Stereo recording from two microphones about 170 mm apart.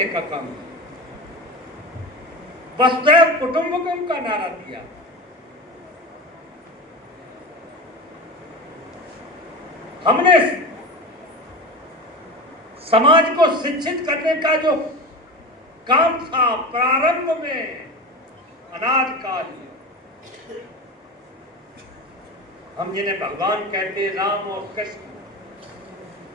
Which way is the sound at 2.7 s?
30° right (ahead or behind).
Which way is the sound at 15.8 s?
25° right (ahead or behind).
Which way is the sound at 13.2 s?
25° right (ahead or behind).